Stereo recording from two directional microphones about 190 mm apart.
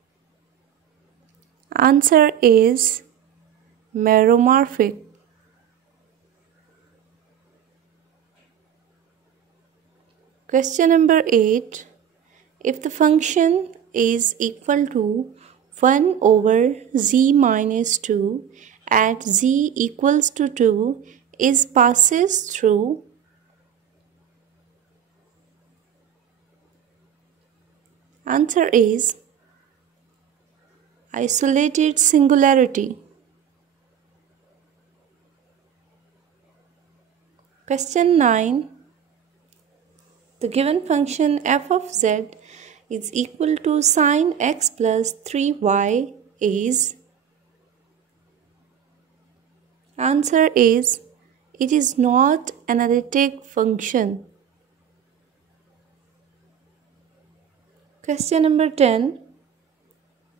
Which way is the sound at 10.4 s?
40° right (ahead or behind).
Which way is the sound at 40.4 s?
30° right (ahead or behind).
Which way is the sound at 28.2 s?
45° right (ahead or behind).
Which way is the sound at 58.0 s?
35° right (ahead or behind).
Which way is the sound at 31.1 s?
40° right (ahead or behind).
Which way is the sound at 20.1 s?
40° right (ahead or behind).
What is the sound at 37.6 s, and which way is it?
A woman's voice, 40° right (ahead or behind).